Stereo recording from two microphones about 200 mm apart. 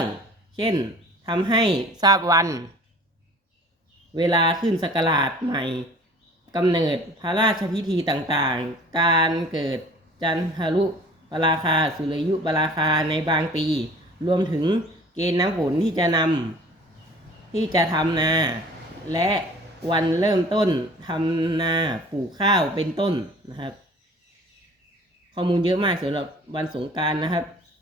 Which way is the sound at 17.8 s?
20° right (ahead or behind).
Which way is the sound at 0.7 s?
20° right (ahead or behind).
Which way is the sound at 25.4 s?
25° right (ahead or behind).